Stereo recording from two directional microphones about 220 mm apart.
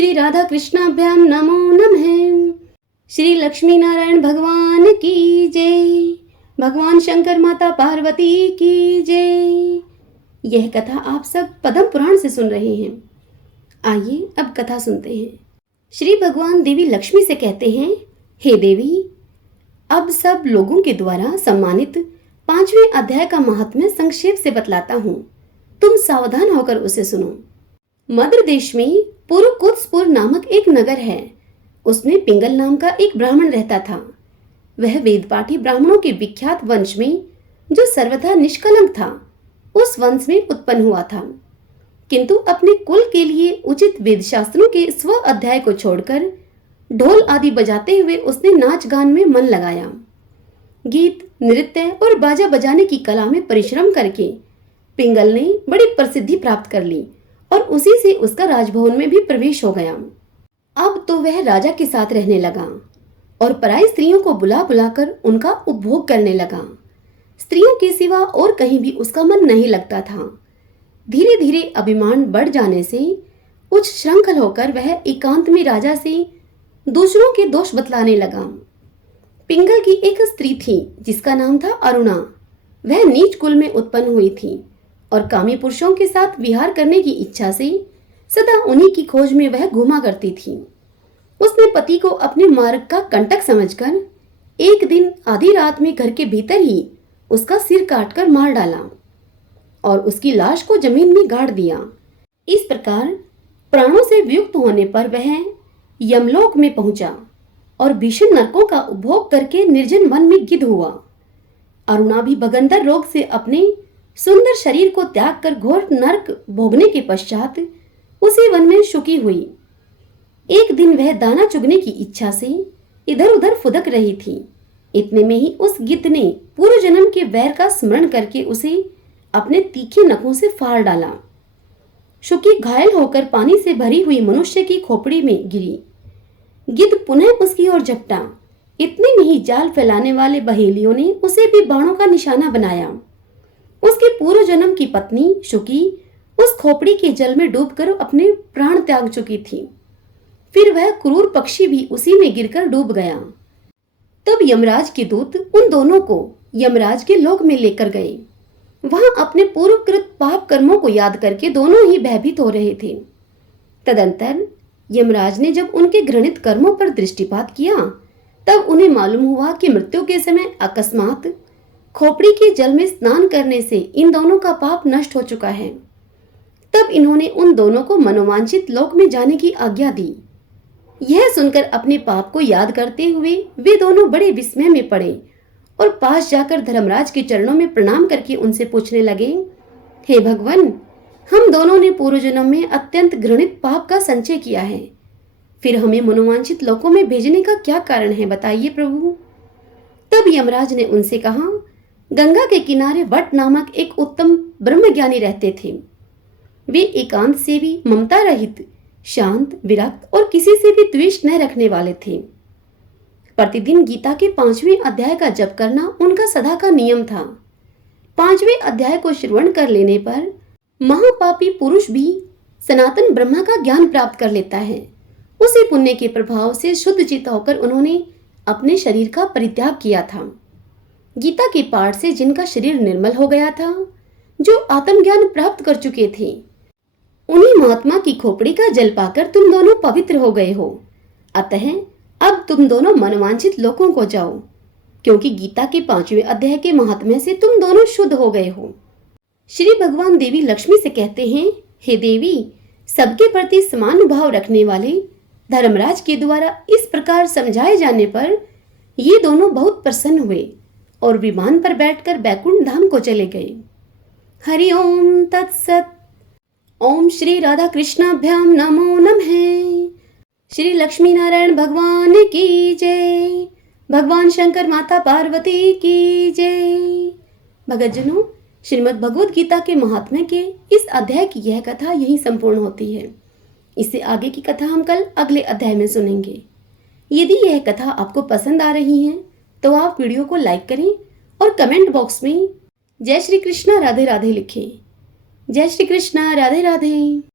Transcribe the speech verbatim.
श्री राधा कृष्णाभ्याम नमो नमः। श्री लक्ष्मी नारायण भगवान की जय। भगवान शंकर माता पार्वती की जय। यह कथा आप सब पद्म पुराण से सुन रहे हैं। आइए अब कथा सुनते हैं। श्री भगवान देवी लक्ष्मी से कहते हैं, हे देवी, अब सब लोगों के द्वारा सम्मानित पांचवें अध्याय का महात्म्य संक्षेप से बतलाता हूँ। तुम सावधान होकर उसे सुनो। मद्र देश में पुरुकुत्सपुर नामक एक नगर है। उसमें पिंगल नाम का एक ब्राह्मण रहता था। वह वेदपाठी ब्राह्मणों के विख्यात वंश में, जो सर्वथा निष्कलंक था, उस वंश में उत्पन्न हुआ था। किंतु अपने कुल के लिए उचित वेद शास्त्रों के स्व अध्याय को छोड़कर ढोल आदि बजाते हुए उसने नाच गान में मन लगाया। गीत, नृत्य और बाजा बजाने की कला में परिश्रम करके पिंगल ने बड़ी प्रसिद्धि प्राप्त कर ली और उसी से उसका राजभवन में भी प्रवेश हो गया। अब तो वह राजा के साथ रहने लगा और पराई स्त्रियों को बुला बुलाकर उनका उपभोग करने लगा। स्त्रियों के सिवा और कहीं भी उसका मन नहीं लगता था। धीरे धीरे अभिमान बढ़ जाने से उच्च श्रृंखल होकर वह एकांत में राजा से दूसरों के दोष बतलाने लगा। पिंगल की एक स्त्री थी जिसका नाम था अरुणा। वह नीच कुल में उत्पन्न हुई थी और कामी पुरुषों के साथ विहार करने की इच्छा से सदा उन्हीं की खोज में वह घूमा करती थी। उसने पति को अपने मार्ग का कंटक समझकर एक दिन आधी रात में घर के भीतर ही उसका सिर काटकर मार डाला और उसकी लाश को जमीन में गाड़ दिया। इस प्रकार प्राणों से वियुक्त होने पर वह यमलोक में पहुंचा और भीषण नरकों का उपभोग करके निर्जन वन में गिद्ध हुआ। अरुणा भी भगंदर रोग से अपने सुंदर शरीर को त्याग कर घोर नरक भोगने के पश्चात उसी वन में शुकी हुई। एक दिन वह दाना चुगने की इच्छा से इधर उधर फुदक रही थी। इतने में ही उस गिद्ध ने पूर्व जन्म के वैर का स्मरण करके उसे अपने तीखे नखों से फाड़ डाला। शुकी घायल होकर पानी से भरी हुई मनुष्य की खोपड़ी में गिरी। गिद्ध पुनः उसकी ओर झपटा। इतने में ही जाल फैलाने वाले बहेलियों ने उसे भी बाणों का निशाना बनाया। उसके पूर्व जन्म की पत्नी शुकी उस खोपड़ी के जल में डूबकर अपने प्राण त्याग चुकी थी। फिर वह क्रूर पक्षी भी उसी में गिरकर डूब गया। तब यमराज के दूत उन दोनों को यमराज के लोक में लेकर गए। वहां अपने पूर्वकृत पाप कर्मों को याद करके दोनों ही भयभीत हो रहे थे। तदंतर यमराज ने जब उनके घृणित कर्मों पर दृष्टिपात किया तब उन्हें मालूम हुआ कि मृत्यु के समय अकस्मात खोपड़ी के जल में स्नान करने से इन दोनों का पाप नष्ट हो चुका है। तब इन्होंने उन दोनों को मनोवांछित लोक में जाने की आज्ञा दी। यह सुनकर अपने पाप को याद करते हुए वे दोनों बड़े विस्मय में पड़े और पास जाकर धर्मराज के चरणों में प्रणाम करके उनसे पूछने लगे, हे भगवान, हम दोनों ने पूर्व जन्म में अत्यंत घृणित पाप का संचय किया है। फिर हमें मनोवांछित लोकों में भेजने का क्या कारण है, बताइए प्रभु। तब यमराज ने उनसे कहा, गंगा के किनारे वट नामक एक उत्तम ब्रह्मज्ञानी रहते थे। वे एकांत से भी ममता रहित, शांत, विरक्त और किसी से भी द्वेष न रखने वाले थे। प्रतिदिन गीता के पांचवें अध्याय का जप करना उनका सदा का नियम था। पांचवें अध्याय को श्रवण कर लेने पर महापापी पुरुष भी सनातन ब्रह्मा का ज्ञान प्राप्त कर लेता है। उसी पुण्य के प्रभाव से शुद्ध चित्त होकर उन्होंने अपने शरीर का परित्याग किया था। गीता के पाठ से जिनका शरीर निर्मल हो गया था, जो आत्मज्ञान प्राप्त कर चुके थे, उन्हीं महात्मा की खोपड़ी का जल पाकर तुम दोनों पवित्र हो गए हो। अतः अब तुम दोनों मनवांछित लोकों को जाओ, क्योंकि गीता के पांचवें अध्याय के महात्म्य से तुम दोनों शुद्ध हो गए हो। श्री भगवान देवी लक्ष्मी से कहते हैं, हे देवी, सबके प्रति समान भाव रखने वाले धर्मराज के द्वारा इस प्रकार समझाए जाने पर ये दोनों बहुत प्रसन्न हुए और विमान पर बैठकर बैकुंठ धाम को चले गए। हरि ओम तत्सत। ओम श्री राधा कृष्णाभ्याम नमो नमः। श्री लक्ष्मी नारायण भगवान की जय। भगवान शंकर माता पार्वती की जय। भगतजनों, श्रीमद् भगवद गीता के महात्म्य के इस अध्याय की यह कथा यहीं संपूर्ण होती है। इससे आगे की कथा हम कल अगले अध्याय में सुनेंगे। यदि यह कथा आपको पसंद आ रही है तो आप वीडियो को लाइक करें और कमेंट बॉक्स में जय श्री कृष्णा राधे राधे लिखें। जय श्री कृष्णा राधे राधे।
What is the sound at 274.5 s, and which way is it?
A woman's voice, 40° right (ahead or behind).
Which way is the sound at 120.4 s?
45° right (ahead or behind).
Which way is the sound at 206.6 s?
40° right (ahead or behind).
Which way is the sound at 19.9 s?
40° right (ahead or behind).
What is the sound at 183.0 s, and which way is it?
Speech, 40° right (ahead or behind).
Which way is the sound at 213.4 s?
40° right (ahead or behind).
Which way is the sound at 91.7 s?
45° right (ahead or behind).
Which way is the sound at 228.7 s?
40° right (ahead or behind).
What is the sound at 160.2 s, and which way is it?
A woman's voice, 40° right (ahead or behind).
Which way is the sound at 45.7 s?
40° right (ahead or behind).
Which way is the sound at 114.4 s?
45° right (ahead or behind).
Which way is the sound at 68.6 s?
45° right (ahead or behind).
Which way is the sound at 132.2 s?
45° right (ahead or behind).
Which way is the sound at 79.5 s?
45° right (ahead or behind).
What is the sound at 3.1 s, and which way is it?
Speech, 40° right (ahead or behind).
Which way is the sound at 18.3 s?
45° right (ahead or behind).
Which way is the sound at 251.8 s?
40° right (ahead or behind).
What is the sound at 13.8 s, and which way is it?
Singing, 45° right (ahead or behind).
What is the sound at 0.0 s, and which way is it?
Singing, 45° right (ahead or behind).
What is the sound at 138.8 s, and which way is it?
A woman's voice, 45° right (ahead or behind).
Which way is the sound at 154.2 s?
40° right (ahead or behind).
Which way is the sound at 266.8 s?
40° right (ahead or behind).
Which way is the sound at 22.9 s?
40° right (ahead or behind).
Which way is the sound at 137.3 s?
45° right (ahead or behind).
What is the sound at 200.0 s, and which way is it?
Speech, 40° right (ahead or behind).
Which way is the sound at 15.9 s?
40° right (ahead or behind).